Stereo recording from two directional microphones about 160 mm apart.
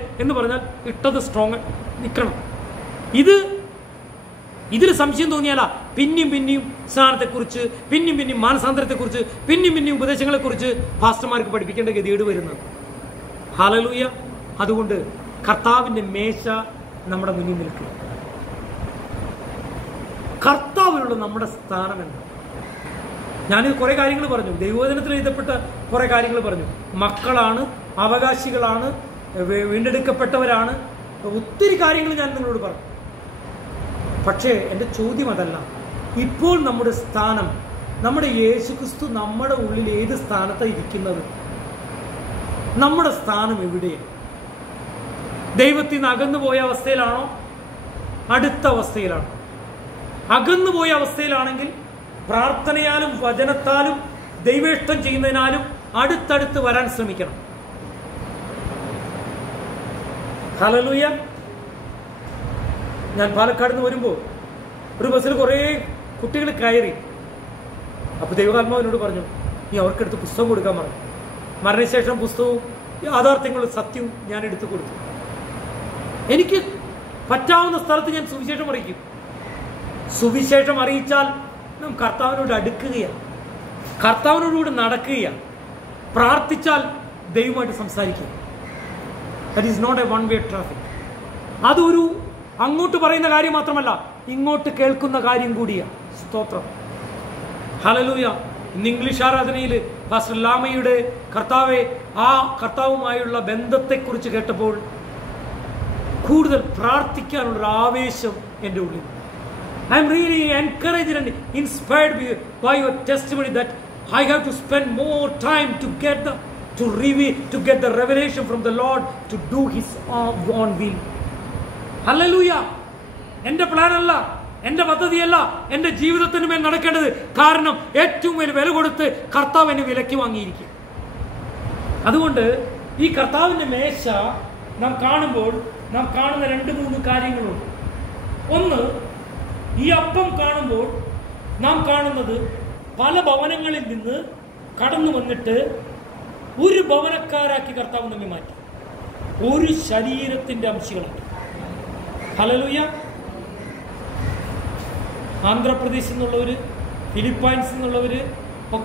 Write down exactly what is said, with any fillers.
എന്ന് പറഞ്ഞാൽ ഇട്ടത് സ്ട്രോങ് നിൽക്കണം. ഇത് ഇതിൽ സംശയം തോന്നിയാലാ പിന്നെയും പിന്നെയും സ്നാനത്തെക്കുറിച്ച്, പിന്നെയും പിന്നെയും മാനസാന്തരത്തെക്കുറിച്ച്, പിന്നെയും പിന്നെയും ഉപദേശങ്ങളെക്കുറിച്ച് പാസ്റ്റർമാർക്ക് പഠിപ്പിക്കേണ്ട ഗതികേട് വരുന്നത്. ഹല്ലേലൂയ. അതുകൊണ്ട് കർത്താവിൻ്റെ മേശ നമ്മുടെ മുന്നിൽ നിൽക്കുക. കർത്താവിലുള്ള നമ്മുടെ സ്ഥാനം എന്താണ്? ഞാനിത് കുറേ കാര്യങ്ങൾ പറഞ്ഞു, ദൈവവചനത്തിൽ എഴുതപ്പെട്ട കുറേ കാര്യങ്ങൾ പറഞ്ഞു. മക്കളാണ്, അവകാശികളാണ്, വീണ്ടെടുക്കപ്പെട്ടവരാണ്, ഒത്തിരി കാര്യങ്ങൾ ഞാൻ നിങ്ങളോട് പറഞ്ഞു. പക്ഷേ എൻ്റെ ചോദ്യം അതല്ല. ഇപ്പോൾ നമ്മുടെ സ്ഥാനം, നമ്മുടെ യേശുക്രിസ്തു നമ്മുടെ ഉള്ളിൽ ഏത് സ്ഥാനത്താണ് ഇരിക്കുന്നത്? നമ്മുടെ സ്ഥാനം എവിടെയാണ്? ദൈവത്തിൽ നിന്ന് അകന്നുപോയ അവസ്ഥയിലാണോ, അടുത്ത അവസ്ഥയിലാണോ? അകന്നുപോയ അവസ്ഥയിലാണെങ്കിൽ പ്രാർത്ഥനയാലും വചനത്താലും ദൈവേഷ്ടം ചെയ്യുന്നതിനാലും അടുത്തടുത്ത് വരാൻ ശ്രമിക്കണം. ഹല്ലേലൂയ. ഞാൻ പാലക്കാട് നിന്ന് വരുമ്പോൾ ഒരു ബസ്സിൽ കുറേ കുട്ടികൾ കയറി. അപ്പോൾ ദൈവകാത്മാവിനോട് പറഞ്ഞു, നീ അവർക്കെടുത്ത് പുസ്തകം കൊടുക്കാൻ പറഞ്ഞു. മരണശേഷം പുസ്തകവും യാഥാർത്ഥ്യങ്ങളും സത്യവും ഞാൻ എടുത്തു കൊടുത്തു. എനിക്ക് പറ്റാവുന്ന സ്ഥലത്ത് ഞാൻ സുവിശേഷം അറിയിക്കും. സുവിശേഷം അറിയിച്ചാൽ നാം കർത്താവിനോട് അടുക്കുകയാണ്, കർത്താവിനോടുകൂടെ നടക്കുകയാണ്. പ്രാർത്ഥിച്ചാൽ ദൈവമായിട്ട് സംസാരിക്കുക. That is not A one way traffic. അതൊരു അങ്ങോട്ട് പറയുന്ന കാര്യം മാത്രമല്ല, ഇങ്ങോട്ട് കേൾക്കുന്ന കാര്യം കൂടിയാണ്. സ്തോത്രം. ഹല്ലേലൂയ. ഇന്ന് ഇംഗ്ലീഷ് ആരാധനയിൽ പാസ്റ്റർ ലാമയുടെ കർത്താവെ ആ കർത്താവുമായുള്ള ബന്ധത്തെക്കുറിച്ച് കേട്ടപ്പോൾ കൂടുതൽ പ്രാർത്ഥിക്കാനുള്ള ആവേശം എൻ്റെ ഉള്ളിൽ. I am really encouraged and inspired by your testimony that I have to spend more time to get the to reveal to get the revelation from the Lord to do His own will. Hallelujah. എൻ്റെ plan അല്ല, എൻ്റെ പദ്ധതിയല്ല എൻ്റെ ജീവിതത്തിന് മേൽ നടക്കേണ്ടത്. കാരണം ഏറ്റവും വലിയ വില കൊടുത്ത് കർത്താവ് എന്നെ വിലയ്ക്ക് വാങ്ങിയിരിക്കും. അതുകൊണ്ട് ഈ കർത്താവിൻ്റെ മേശ നാം കാണുമ്പോൾ നാം കാണുന്ന രണ്ട് മൂന്ന് കാര്യങ്ങളുണ്ട്. ഒന്ന്, ഈ അപ്പം കാണുമ്പോൾ നാം കാണുന്നത് പല ഭവനങ്ങളിൽ നിന്ന് കടന്നു വന്നിട്ട് ഒരു ഭവനക്കാരാക്കി കർത്താവ് നമ്മെ മാറ്റി, ഒരു ശരീരത്തിന്റെ അംശങ്ങളാക്കി. ഹല്ലേലൂയ. ആന്ധ്രാപ്രദേശിൽ നിന്നുള്ളവര്, ഫിലിപ്പൈൻസിൽ നിന്നുള്ളവര്,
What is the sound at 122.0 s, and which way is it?
A man's voice, 15° right (ahead or behind).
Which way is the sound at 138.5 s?
65° right (ahead or behind).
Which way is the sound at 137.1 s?
65° right (ahead or behind).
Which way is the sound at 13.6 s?
Centre (ahead or behind).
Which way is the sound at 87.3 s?
10° right (ahead or behind).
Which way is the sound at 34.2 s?
20° right (ahead or behind).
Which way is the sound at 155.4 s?
50° right (ahead or behind).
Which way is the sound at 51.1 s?
15° right (ahead or behind).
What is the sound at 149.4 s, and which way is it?
A man's voice, 50° right (ahead or behind).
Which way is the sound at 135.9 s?
60° right (ahead or behind).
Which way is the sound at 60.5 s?
20° left (ahead or behind).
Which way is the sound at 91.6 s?
10° left (ahead or behind).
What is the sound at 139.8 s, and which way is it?
Speech, 65° right (ahead or behind).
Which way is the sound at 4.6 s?
Centre (ahead or behind).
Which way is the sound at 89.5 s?
20° right (ahead or behind).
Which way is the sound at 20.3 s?
10° right (ahead or behind).